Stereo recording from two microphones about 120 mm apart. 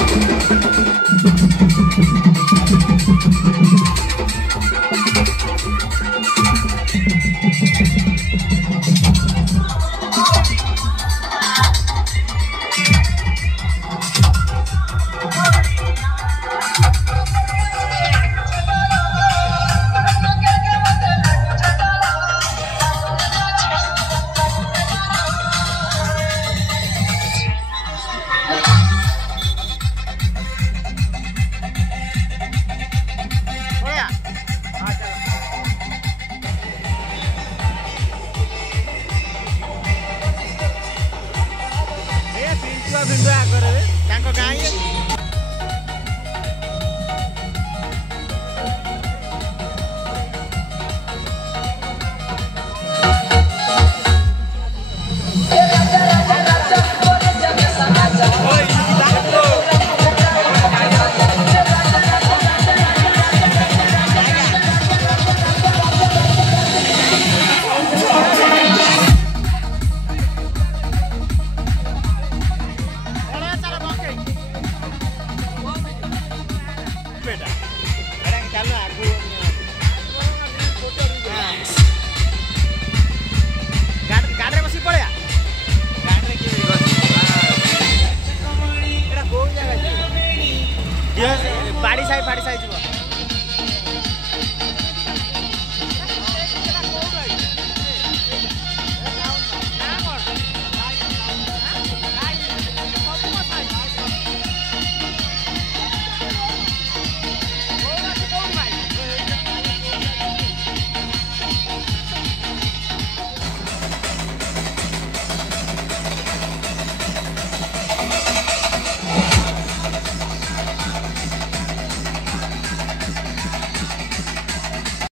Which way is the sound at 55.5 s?
40° left (ahead or behind).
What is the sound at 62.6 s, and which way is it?
Music, 50° left (ahead or behind).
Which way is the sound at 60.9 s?
50° left (ahead or behind).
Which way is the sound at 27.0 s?
30° left (ahead or behind).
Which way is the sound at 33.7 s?
5° left (ahead or behind).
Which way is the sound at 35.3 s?
25° left (ahead or behind).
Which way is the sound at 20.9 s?
5° right (ahead or behind).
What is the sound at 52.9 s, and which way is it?
Music, 40° left (ahead or behind).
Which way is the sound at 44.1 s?
5° right (ahead or behind).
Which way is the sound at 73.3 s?
10° right (ahead or behind).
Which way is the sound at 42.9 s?
60° right (ahead or behind).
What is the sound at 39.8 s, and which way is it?
Music, 40° left (ahead or behind).